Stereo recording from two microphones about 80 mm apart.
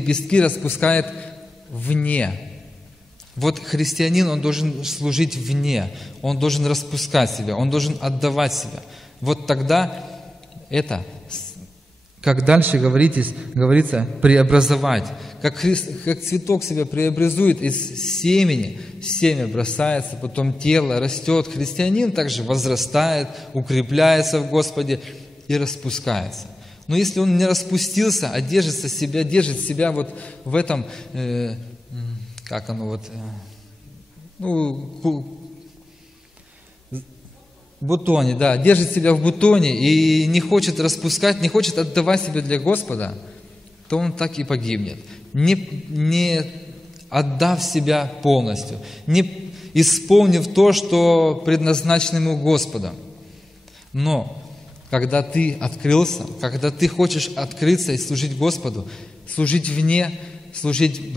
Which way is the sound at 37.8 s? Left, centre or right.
Centre.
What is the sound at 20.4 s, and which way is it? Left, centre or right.
A man's voice, centre.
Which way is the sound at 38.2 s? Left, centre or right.
Centre.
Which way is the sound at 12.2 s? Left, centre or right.
Centre.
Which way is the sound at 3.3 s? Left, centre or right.
Centre.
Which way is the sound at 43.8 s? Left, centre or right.
Centre.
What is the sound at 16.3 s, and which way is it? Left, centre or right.
A man's voice, left.